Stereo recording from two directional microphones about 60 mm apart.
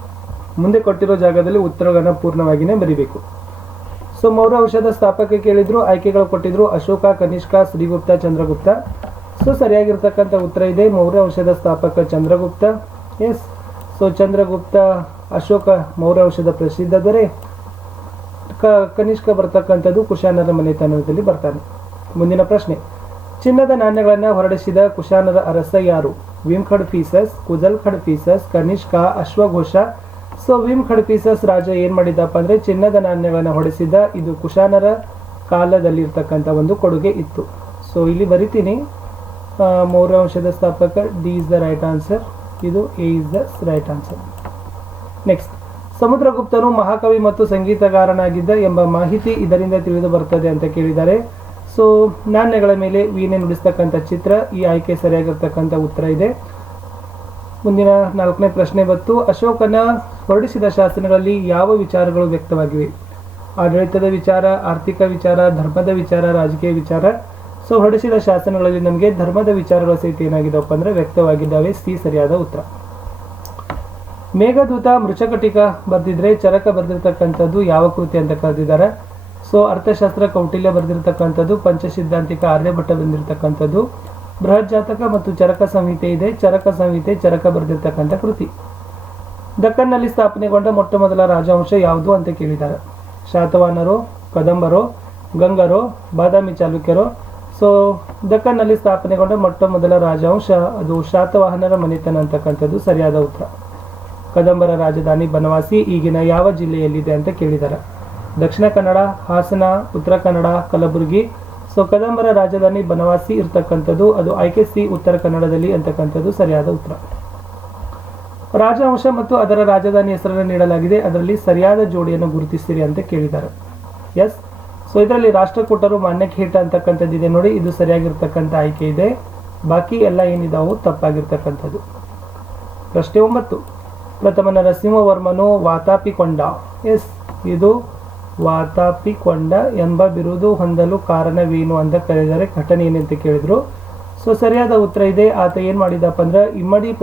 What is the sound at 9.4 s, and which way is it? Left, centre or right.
A man's voice, centre.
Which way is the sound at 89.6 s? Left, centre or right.
Centre.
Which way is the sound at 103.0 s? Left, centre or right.
Centre.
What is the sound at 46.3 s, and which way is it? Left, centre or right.
A man's voice, centre.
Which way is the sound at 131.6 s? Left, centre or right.
Left.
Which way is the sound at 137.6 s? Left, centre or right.
Centre.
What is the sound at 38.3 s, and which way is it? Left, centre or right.
Speech, left.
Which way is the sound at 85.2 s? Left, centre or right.
Centre.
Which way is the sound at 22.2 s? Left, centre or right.
Centre.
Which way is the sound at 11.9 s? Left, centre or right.
Centre.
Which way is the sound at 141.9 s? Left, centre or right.
Centre.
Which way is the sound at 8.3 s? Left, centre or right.
Centre.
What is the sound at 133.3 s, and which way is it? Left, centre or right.
Speech, centre.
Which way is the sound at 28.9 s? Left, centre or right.
Centre.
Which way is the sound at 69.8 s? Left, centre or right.
Centre.